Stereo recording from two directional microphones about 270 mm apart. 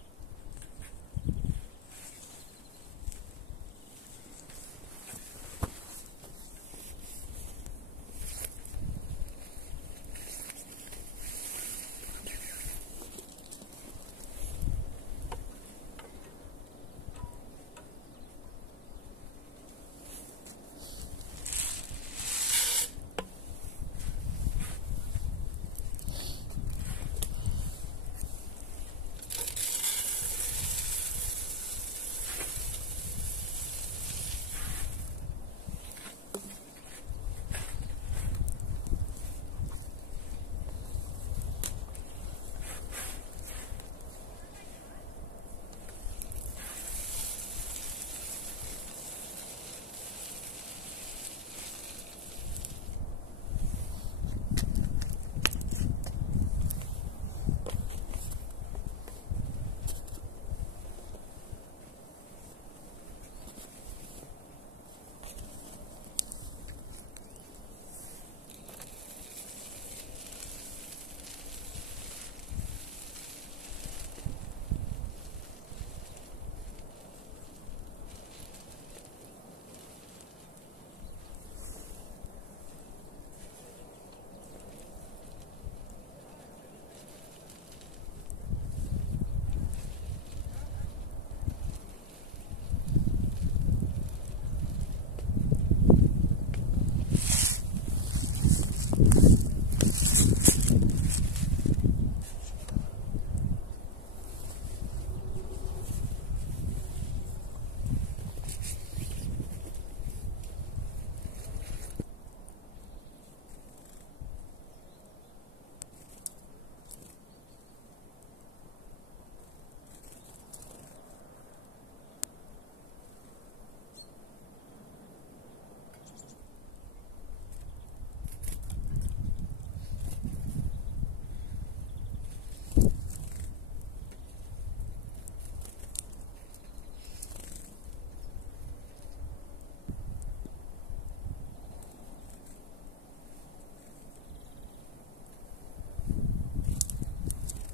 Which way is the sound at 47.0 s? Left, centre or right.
Centre.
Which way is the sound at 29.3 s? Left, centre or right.
Centre.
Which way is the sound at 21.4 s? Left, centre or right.
Centre.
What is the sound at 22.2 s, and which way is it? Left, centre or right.
Rub, centre.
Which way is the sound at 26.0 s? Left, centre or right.
Centre.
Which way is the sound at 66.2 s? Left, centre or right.
Centre.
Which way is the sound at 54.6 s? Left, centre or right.
Centre.